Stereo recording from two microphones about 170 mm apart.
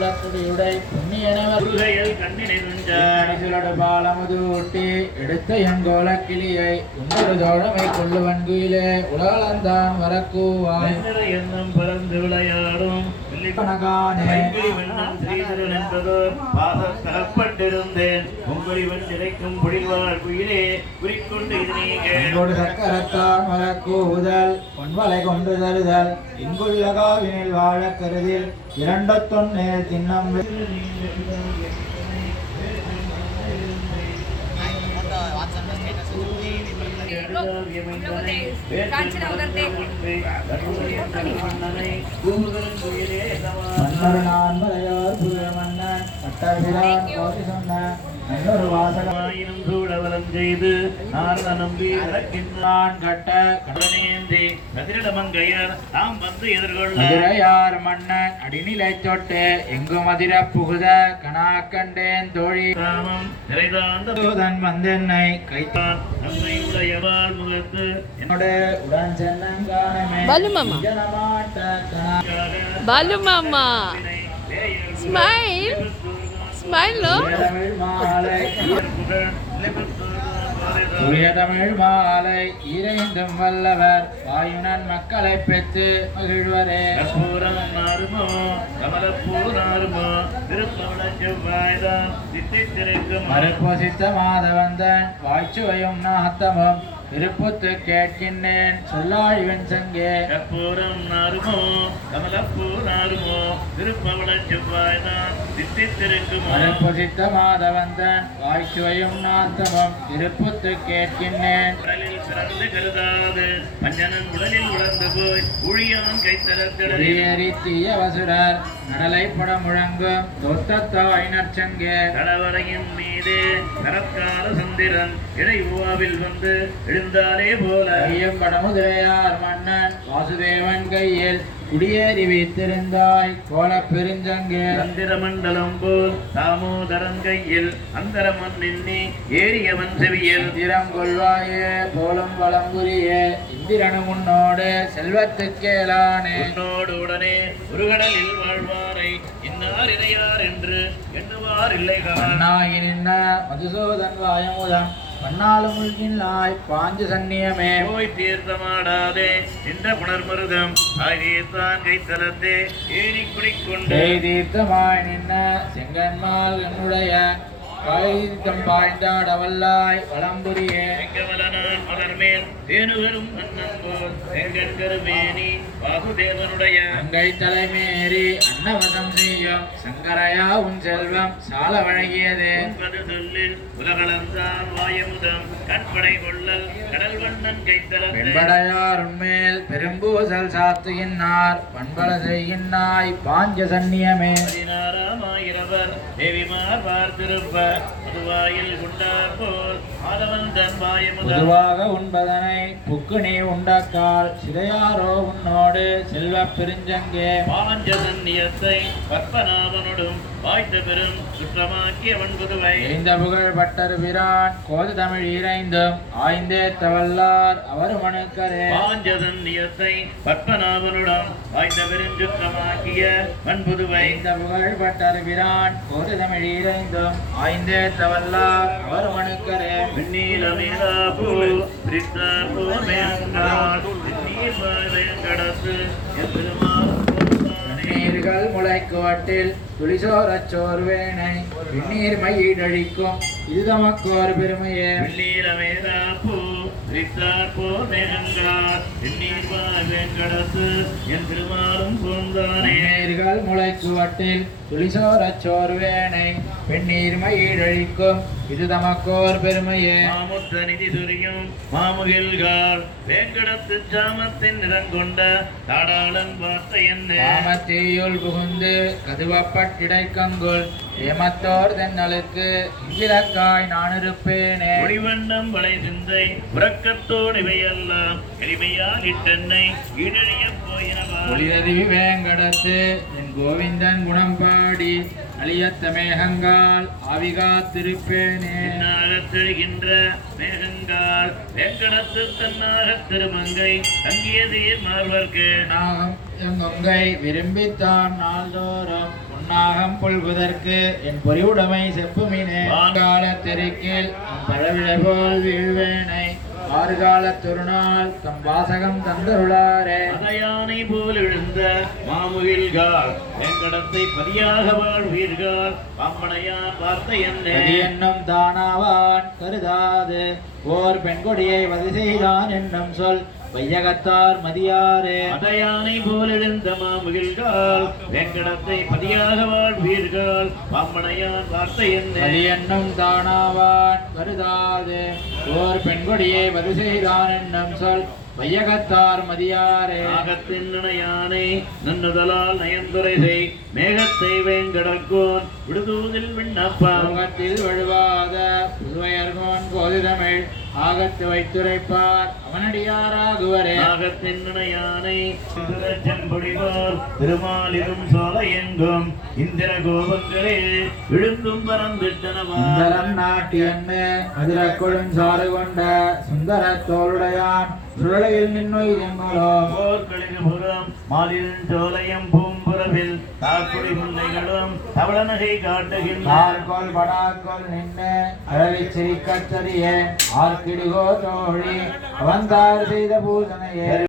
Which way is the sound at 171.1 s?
45° left (ahead or behind).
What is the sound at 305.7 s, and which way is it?
Mantra, 50° left (ahead or behind).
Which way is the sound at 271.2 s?
25° left (ahead or behind).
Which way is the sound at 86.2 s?
30° left (ahead or behind).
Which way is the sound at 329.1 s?
40° left (ahead or behind).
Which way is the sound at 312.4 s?
40° left (ahead or behind).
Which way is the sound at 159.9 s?
Centre (ahead or behind).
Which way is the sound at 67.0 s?
40° left (ahead or behind).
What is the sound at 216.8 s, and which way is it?
Mantra, 30° left (ahead or behind).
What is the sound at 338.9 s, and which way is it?
Speech, 40° left (ahead or behind).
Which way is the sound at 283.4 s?
70° left (ahead or behind).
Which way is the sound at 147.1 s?
10° left (ahead or behind).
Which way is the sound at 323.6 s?
40° left (ahead or behind).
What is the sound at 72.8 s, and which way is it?
A woman's voice, centre (ahead or behind).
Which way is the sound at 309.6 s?
50° left (ahead or behind).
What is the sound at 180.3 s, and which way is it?
Speech, 50° left (ahead or behind).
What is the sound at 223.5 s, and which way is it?
A man's voice, 50° left (ahead or behind).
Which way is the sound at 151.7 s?
20° left (ahead or behind).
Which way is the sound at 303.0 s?
85° left.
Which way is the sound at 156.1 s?
15° left (ahead or behind).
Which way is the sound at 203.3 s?
40° left (ahead or behind).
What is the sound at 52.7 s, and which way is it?
Mantra, 40° left (ahead or behind).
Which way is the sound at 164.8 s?
25° left (ahead or behind).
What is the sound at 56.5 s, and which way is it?
Speech, 55° left (ahead or behind).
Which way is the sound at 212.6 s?
35° left (ahead or behind).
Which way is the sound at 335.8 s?
40° left (ahead or behind).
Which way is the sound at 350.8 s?
40° left (ahead or behind).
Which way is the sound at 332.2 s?
40° left (ahead or behind).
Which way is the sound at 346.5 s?
40° left (ahead or behind).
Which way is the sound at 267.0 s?
20° left (ahead or behind).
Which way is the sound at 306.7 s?
60° left (ahead or behind).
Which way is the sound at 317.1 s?
40° left (ahead or behind).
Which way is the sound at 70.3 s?
20° left (ahead or behind).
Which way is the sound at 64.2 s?
60° left (ahead or behind).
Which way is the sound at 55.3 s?
45° left (ahead or behind).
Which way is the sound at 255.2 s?
25° left (ahead or behind).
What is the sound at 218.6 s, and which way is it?
Mantra, 40° left (ahead or behind).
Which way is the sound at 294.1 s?
60° left (ahead or behind).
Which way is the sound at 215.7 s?
5° left (ahead or behind).